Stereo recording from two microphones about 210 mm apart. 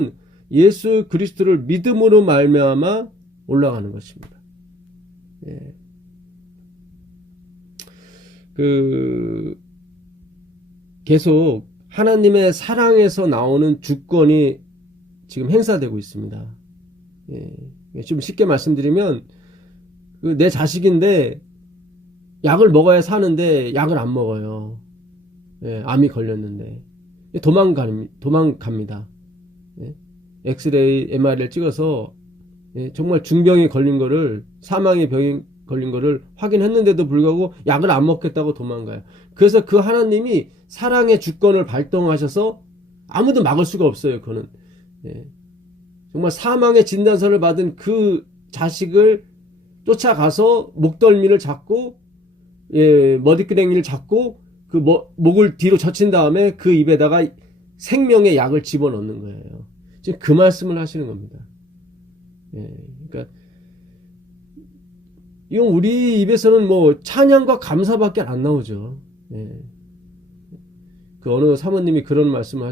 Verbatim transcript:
예수 그리스도를 믿음으로 말미암아 올라가는 것입니다. 예. 그 계속 하나님의 사랑에서 나오는 주권이 지금 행사되고 있습니다. 예. 좀 쉽게 말씀드리면 그 내 자식인데 약을 먹어야 사는데 약을 안 먹어요. 예. 암이 걸렸는데 도망가, 도망갑니다. 예. 엑스레이 엠알아이를 찍어서 예. 정말 중병이 걸린 거를, 사망의 병이 걸린 거를 확인했는데도 불구하고 약을 안 먹겠다고 도망가요. 그래서 그 하나님이 사랑의 주권을 발동하셔서 아무도 막을 수가 없어요. 그는 예. 정말 사망의 진단서를 받은 그 자식을 쫓아가서 목덜미를 잡고 예, 머리끄댕이를 잡고 그 mo, 목을 뒤로 젖힌 다음에 그 입에다가 생명의 약을 집어넣는 거예요. 지금 그 말씀을 하시는 겁니다. 예, 그러니까 이건 우리 입에서는 뭐 찬양과 감사밖에 안 나오죠. 예. 그 어느 사모님이 그런 말씀을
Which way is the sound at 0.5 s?
20° right (ahead or behind).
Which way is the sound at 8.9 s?
50° right (ahead or behind).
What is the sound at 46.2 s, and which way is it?
A man's voice, 20° right (ahead or behind).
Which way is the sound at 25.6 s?
20° right (ahead or behind).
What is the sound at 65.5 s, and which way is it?
Speech, 20° right (ahead or behind).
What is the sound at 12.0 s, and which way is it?
Speech, 20° right (ahead or behind).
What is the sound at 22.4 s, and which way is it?
Speech, 20° right (ahead or behind).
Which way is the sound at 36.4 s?
20° right (ahead or behind).